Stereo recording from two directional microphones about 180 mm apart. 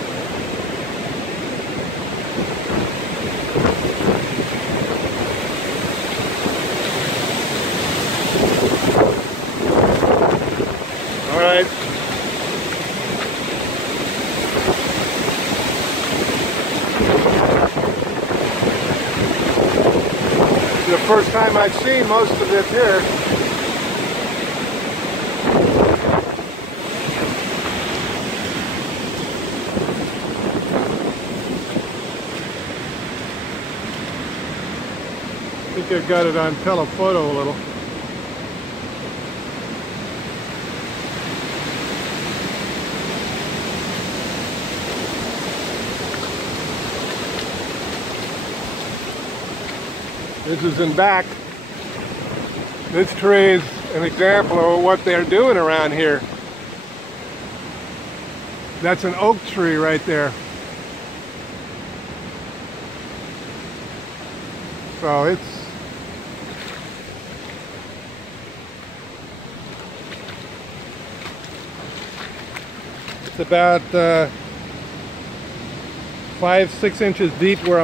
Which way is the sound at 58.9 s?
Centre (ahead or behind).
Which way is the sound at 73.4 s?
Centre (ahead or behind).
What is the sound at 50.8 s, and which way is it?
Speech, 20° right (ahead or behind).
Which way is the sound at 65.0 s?
15° right (ahead or behind).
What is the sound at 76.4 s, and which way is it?
Speech, 5° right (ahead or behind).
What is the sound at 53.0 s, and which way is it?
Speech, 5° right (ahead or behind).